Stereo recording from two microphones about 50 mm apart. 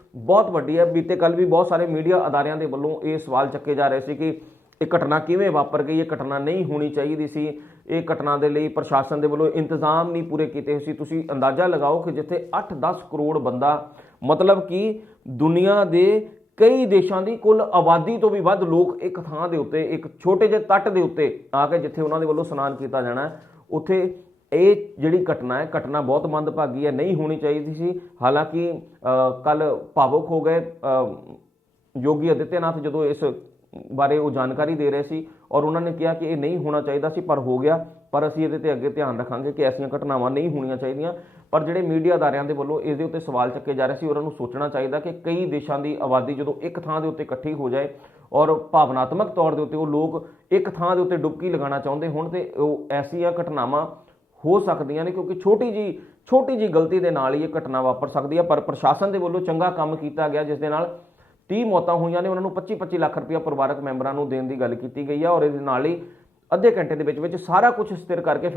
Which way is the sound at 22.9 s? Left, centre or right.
Right.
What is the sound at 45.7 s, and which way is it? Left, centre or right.
Speech, right.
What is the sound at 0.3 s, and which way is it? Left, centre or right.
Speech, right.